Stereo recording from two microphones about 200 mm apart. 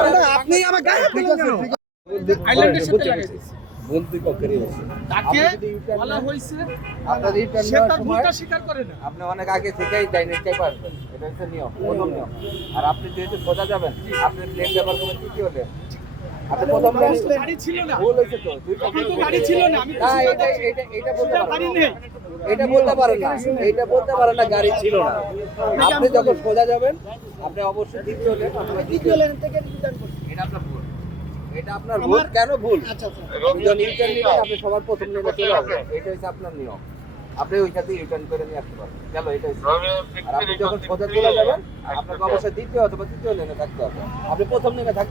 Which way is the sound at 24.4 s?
40° right (ahead or behind).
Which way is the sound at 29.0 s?
30° right (ahead or behind).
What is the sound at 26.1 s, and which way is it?
Speech, 30° right (ahead or behind).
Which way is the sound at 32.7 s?
40° right (ahead or behind).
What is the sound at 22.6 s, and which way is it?
A man's voice, 10° right (ahead or behind).